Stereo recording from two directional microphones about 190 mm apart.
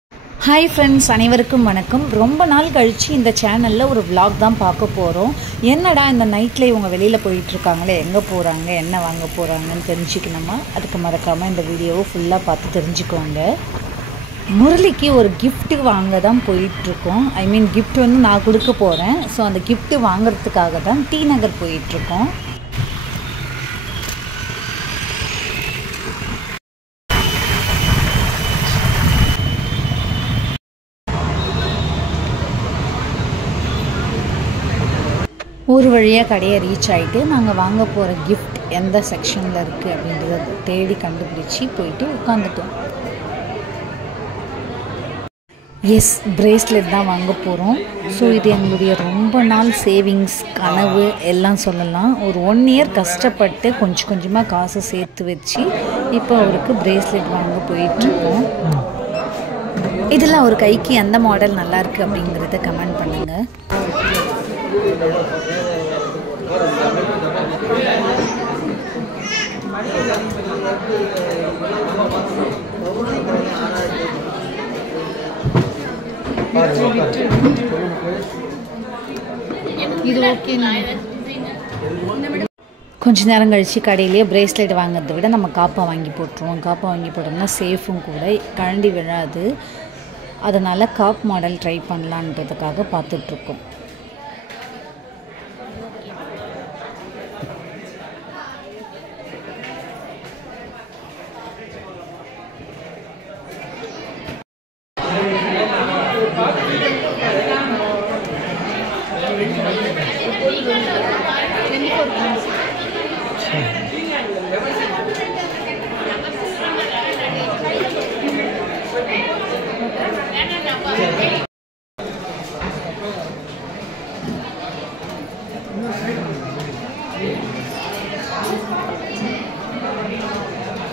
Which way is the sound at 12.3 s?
30° right (ahead or behind).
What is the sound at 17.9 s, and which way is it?
A woman's voice, 35° right (ahead or behind).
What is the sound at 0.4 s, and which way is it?
A woman's voice, 40° right (ahead or behind).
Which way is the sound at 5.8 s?
30° right (ahead or behind).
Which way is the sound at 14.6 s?
35° right (ahead or behind).